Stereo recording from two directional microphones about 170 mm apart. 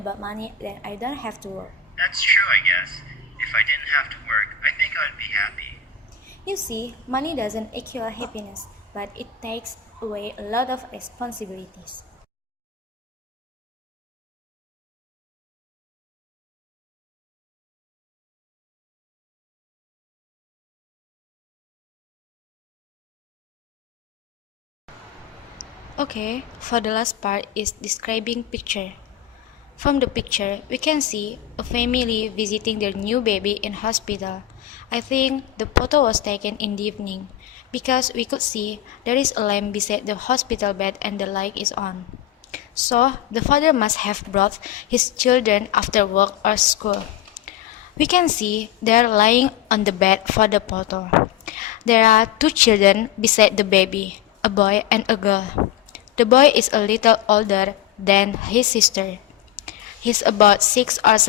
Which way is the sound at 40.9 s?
50° left (ahead or behind).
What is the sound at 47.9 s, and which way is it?
A woman's voice, 50° left (ahead or behind).